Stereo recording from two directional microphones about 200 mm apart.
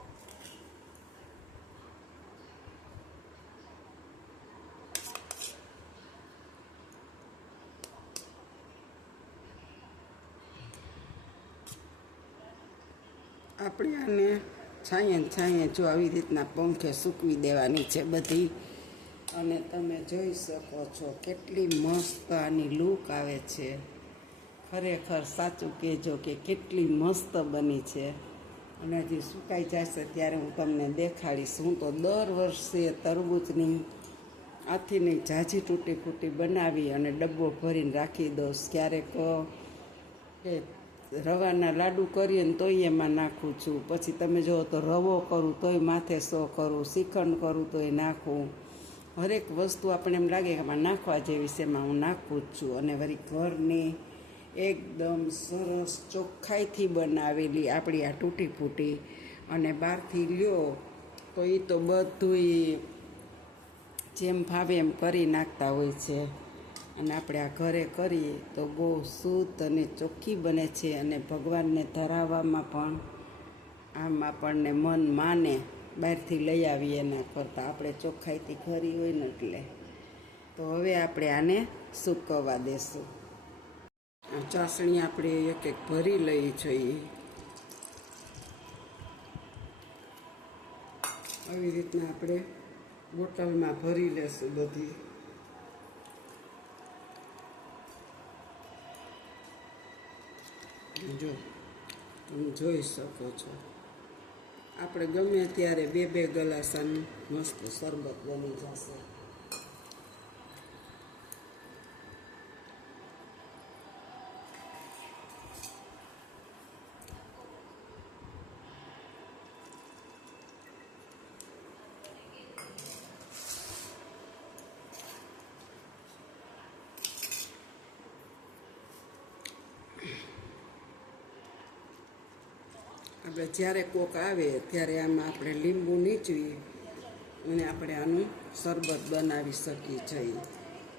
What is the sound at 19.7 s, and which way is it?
Dishes, 45° left (ahead or behind).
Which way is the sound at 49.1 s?
35° left (ahead or behind).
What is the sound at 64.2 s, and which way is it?
A woman's voice, 35° left (ahead or behind).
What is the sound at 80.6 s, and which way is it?
A man's voice, 40° left (ahead or behind).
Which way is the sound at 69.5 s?
35° left (ahead or behind).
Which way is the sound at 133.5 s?
55° left (ahead or behind).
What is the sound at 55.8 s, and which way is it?
A woman's voice, 30° left (ahead or behind).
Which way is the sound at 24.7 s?
30° left (ahead or behind).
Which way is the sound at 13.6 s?
55° left (ahead or behind).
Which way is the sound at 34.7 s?
35° left (ahead or behind).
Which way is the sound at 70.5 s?
35° left (ahead or behind).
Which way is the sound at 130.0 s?
55° left (ahead or behind).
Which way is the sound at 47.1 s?
30° left (ahead or behind).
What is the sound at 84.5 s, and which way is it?
Speech, 55° left (ahead or behind).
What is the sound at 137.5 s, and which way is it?
Speech, 55° left (ahead or behind).